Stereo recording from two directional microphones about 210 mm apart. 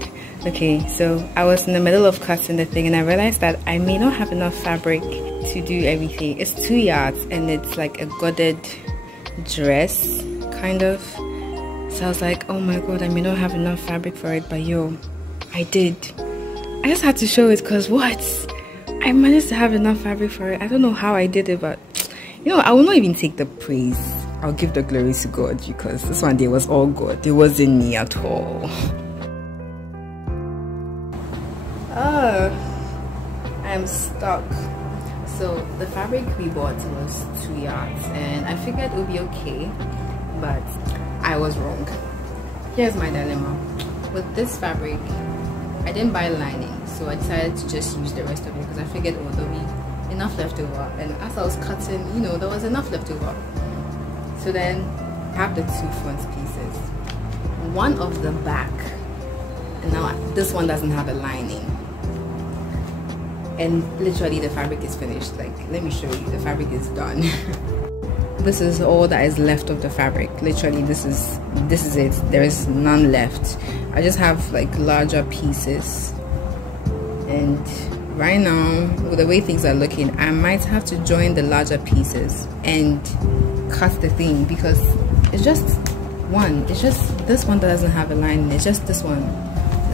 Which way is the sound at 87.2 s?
40° left (ahead or behind).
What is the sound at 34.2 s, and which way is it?
Speech, 5° right (ahead or behind).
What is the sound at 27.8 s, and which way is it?
Speech, 10° left (ahead or behind).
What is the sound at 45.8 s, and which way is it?
Speech, centre (ahead or behind).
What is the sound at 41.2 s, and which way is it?
Speech, 5° left (ahead or behind).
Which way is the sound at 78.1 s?
45° left (ahead or behind).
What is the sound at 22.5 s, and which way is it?
Speech, 5° left (ahead or behind).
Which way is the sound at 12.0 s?
Centre (ahead or behind).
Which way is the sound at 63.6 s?
5° left (ahead or behind).